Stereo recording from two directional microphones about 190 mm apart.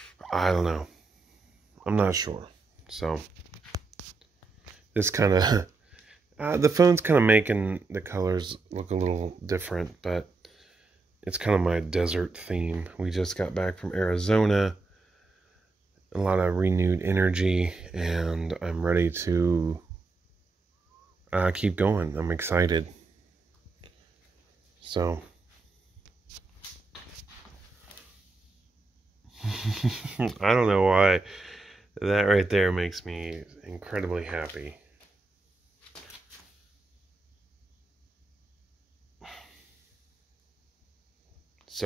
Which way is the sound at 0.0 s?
5° left (ahead or behind).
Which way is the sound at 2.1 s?
25° right (ahead or behind).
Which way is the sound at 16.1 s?
5° right (ahead or behind).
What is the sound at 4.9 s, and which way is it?
Speech, 15° right (ahead or behind).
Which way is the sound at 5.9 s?
5° right (ahead or behind).